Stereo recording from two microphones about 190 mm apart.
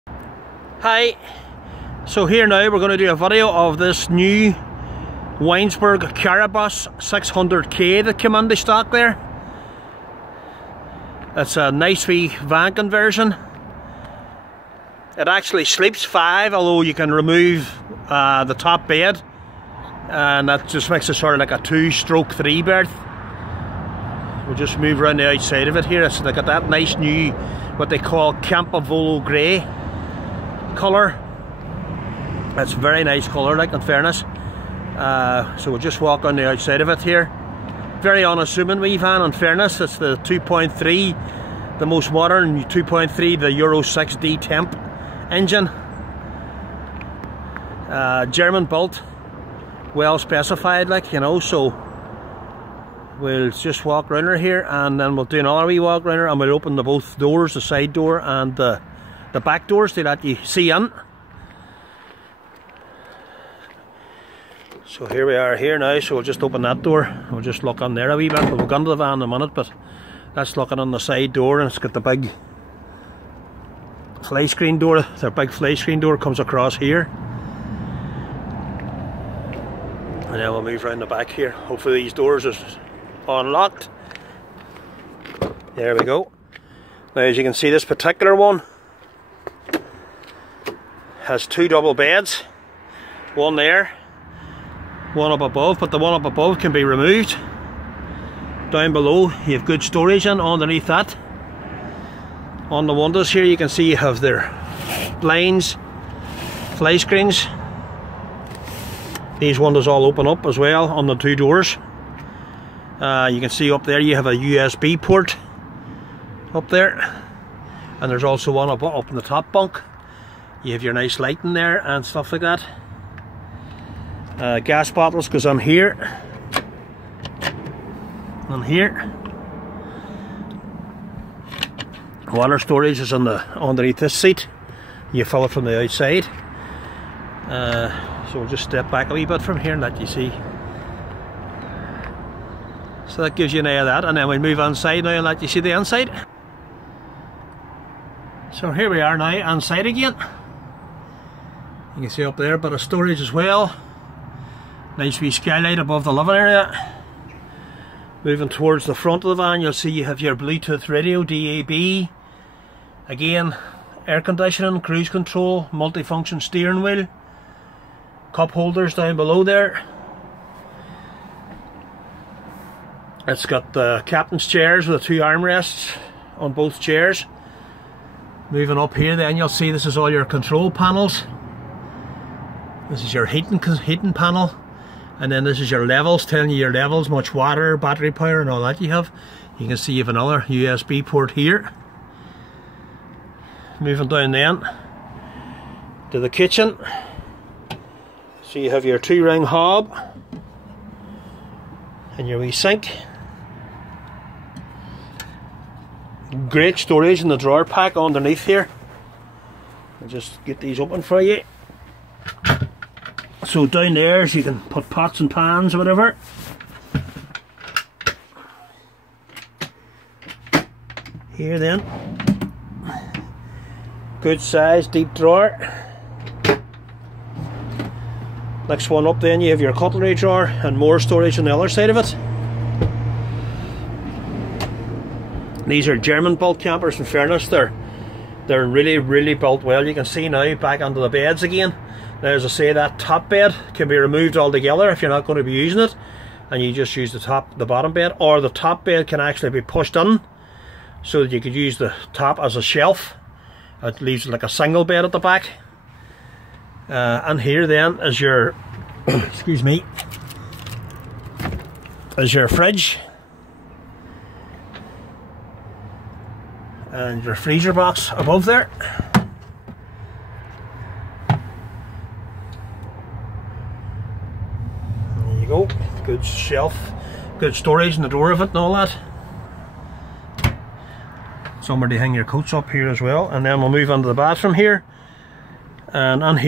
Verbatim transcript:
Hi, so here now we're going to do a video of this new Weinsberg Carabus six hundred K that came into stock there. It's a nice wee van conversion. It actually sleeps five, although you can remove uh, the top bed, and that just makes it sort of like a two stroke three berth. We'll just move around the outside of it here. So they got that nice new, what they call Campavolo grey colour. That's a very nice colour, like, in fairness. Uh, so we'll just walk on the outside of it here. Very unassuming wee van, in fairness. It's the two point three, the most modern two point three, the Euro six D Temp engine. Uh, German built, well specified, like, you know, so we'll just walk around her here, and then we'll do another wee walk around her, and we'll open the both doors, the side door and the, the back doors, to let you see in. So here we are here now, so we'll just open that door. We'll just look on there a wee bit. We'll go into the van in a minute, but that's looking on the side door, and it's got the big fly screen door. The big fly screen door comes across here. And then we'll move around the back here. Hopefully these doors are unlocked. There we go. Now, as you can see, this particular one has two double beds. One there, one up above, but the one up above can be removed. Down below you have good storage in underneath that. On the windows here you can see you have their blinds, fly screens. These windows all open up as well on the two doors. Uh, you can see up there you have a U S B port up there, and there's also one up, up in the top bunk. You have your nice lighting there and stuff like that. Uh, gas bottles goes on here and here. Water storage is on the underneath this seat. You fill it from the outside. Uh, so we'll just step back a wee bit from here and let you see. So that gives you an idea of that, and then we'll move inside now and let you see the inside. So here we are now inside again. You can see up there a bit of storage as well. Nice wee skylight above the living area. Moving towards the front of the van, you'll see you have your Bluetooth radio, D A B. Again, air conditioning, cruise control, multifunction steering wheel. Cup holders down below there. It's got the captain's chairs with the two armrests on both chairs. Moving up here then, you'll see this is all your control panels. This is your heating, heating panel. And then this is your levels, telling you your levels, much water, battery power and all that you have. You can see you have another U S B port here. Moving down then to the kitchen. So you have your two ring hob and your wee sink. Great storage in the drawer pack underneath here. I'll just get these open for you. So down there, so you can put pots and pans or whatever. Here then, good size deep drawer. Next one up then, you have your cutlery drawer and more storage on the other side of it. These are German built campers, in fairness. They're, they're really, really built well. You can see now back onto the beds again. Now, as I say, that top bed can be removed altogether if you're not going to be using it, and you just use the top, the bottom bed, or the top bed can actually be pushed in so that you could use the top as a shelf. It leaves like a single bed at the back. Uh, and here then is your excuse me is your fridge and your freezer box above there. Go. Good shelf, good storage in the door of it and all that. Somewhere to hang your coats up here as well. And then we'll move into the bathroom here, and on here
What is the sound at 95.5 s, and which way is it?
Speech, 5° right (ahead or behind).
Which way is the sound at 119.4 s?
5° left (ahead or behind).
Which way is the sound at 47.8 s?
10° right (ahead or behind).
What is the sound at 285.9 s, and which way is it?
Speech, 10° right (ahead or behind).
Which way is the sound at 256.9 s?
Centre (ahead or behind).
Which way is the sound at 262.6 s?
30° left (ahead or behind).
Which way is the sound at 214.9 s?
20° right (ahead or behind).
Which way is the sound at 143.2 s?
5° right (ahead or behind).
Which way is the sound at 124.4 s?
5° left (ahead or behind).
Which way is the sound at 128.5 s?
Centre (ahead or behind).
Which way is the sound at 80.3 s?
Centre (ahead or behind).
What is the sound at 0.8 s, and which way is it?
Speech, 5° right (ahead or behind).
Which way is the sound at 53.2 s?
10° right (ahead or behind).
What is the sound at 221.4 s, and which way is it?
Speech, 15° right (ahead or behind).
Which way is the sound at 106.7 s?
Centre (ahead or behind).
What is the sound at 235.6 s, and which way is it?
Speech, 5° right (ahead or behind).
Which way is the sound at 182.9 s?
5° right (ahead or behind).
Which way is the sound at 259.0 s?
20° left (ahead or behind).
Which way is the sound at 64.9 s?
Centre (ahead or behind).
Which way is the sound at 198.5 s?
Centre (ahead or behind).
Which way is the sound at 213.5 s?
15° right (ahead or behind).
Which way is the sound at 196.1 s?
10° left (ahead or behind).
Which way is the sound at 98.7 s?
5° right (ahead or behind).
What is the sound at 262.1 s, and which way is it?
Speech, 30° left (ahead or behind).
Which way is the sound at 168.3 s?
5° right (ahead or behind).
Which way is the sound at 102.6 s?
Centre (ahead or behind).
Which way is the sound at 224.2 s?
10° right (ahead or behind).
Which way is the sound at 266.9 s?
15° left (ahead or behind).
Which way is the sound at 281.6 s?
10° right (ahead or behind).